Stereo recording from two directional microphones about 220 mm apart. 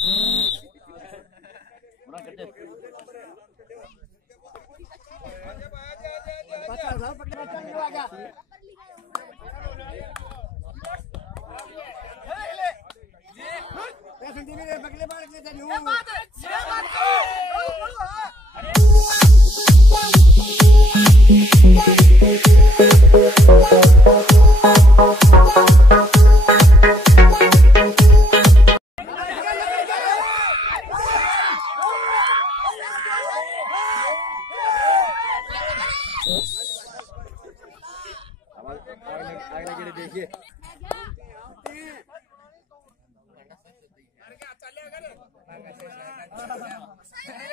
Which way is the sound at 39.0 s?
45° right (ahead or behind).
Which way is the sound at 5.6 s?
30° left (ahead or behind).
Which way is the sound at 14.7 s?
45° left (ahead or behind).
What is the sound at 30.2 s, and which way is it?
Crowd, 20° right (ahead or behind).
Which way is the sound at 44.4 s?
45° left (ahead or behind).